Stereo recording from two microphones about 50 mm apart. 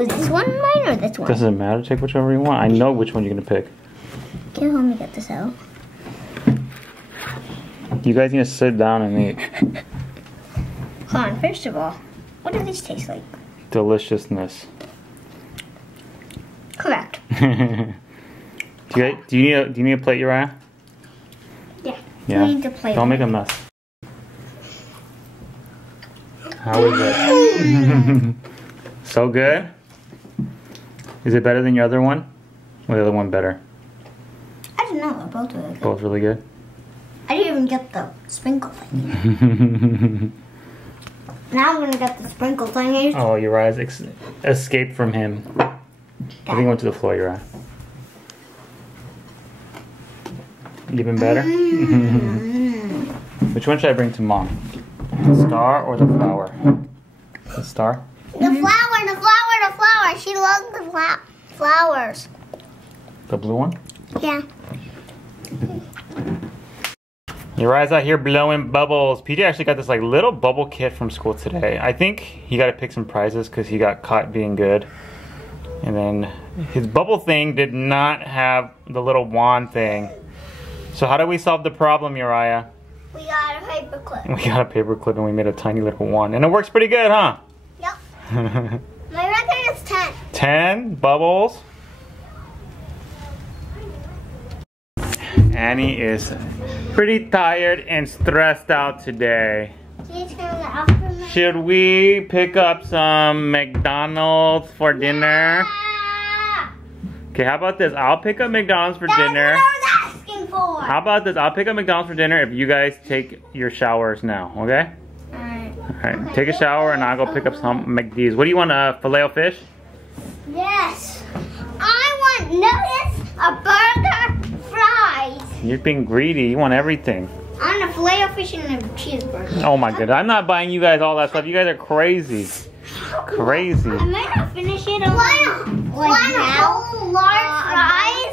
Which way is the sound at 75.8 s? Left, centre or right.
Centre.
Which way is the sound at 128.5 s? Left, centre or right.
Centre.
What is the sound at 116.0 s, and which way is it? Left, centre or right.
Speech, centre.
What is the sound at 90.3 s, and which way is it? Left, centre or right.
Speech, centre.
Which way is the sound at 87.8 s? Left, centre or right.
Centre.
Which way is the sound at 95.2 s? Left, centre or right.
Centre.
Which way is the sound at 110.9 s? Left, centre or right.
Left.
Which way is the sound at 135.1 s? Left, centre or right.
Centre.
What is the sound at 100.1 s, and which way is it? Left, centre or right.
A child's voice, centre.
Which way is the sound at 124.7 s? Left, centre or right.
Centre.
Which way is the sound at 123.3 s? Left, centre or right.
Centre.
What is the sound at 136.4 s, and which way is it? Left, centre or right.
A child's voice, centre.